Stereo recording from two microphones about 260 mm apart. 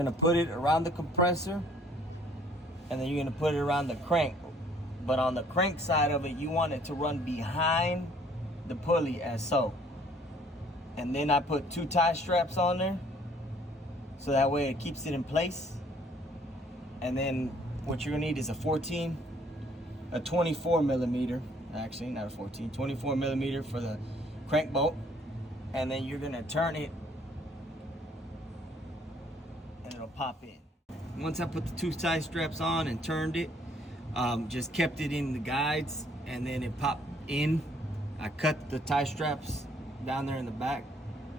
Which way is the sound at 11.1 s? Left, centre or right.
Left.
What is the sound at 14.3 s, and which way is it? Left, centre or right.
A man's voice, left.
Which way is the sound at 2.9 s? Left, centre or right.
Centre.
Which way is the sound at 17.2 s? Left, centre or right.
Centre.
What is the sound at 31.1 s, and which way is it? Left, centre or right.
Speech, centre.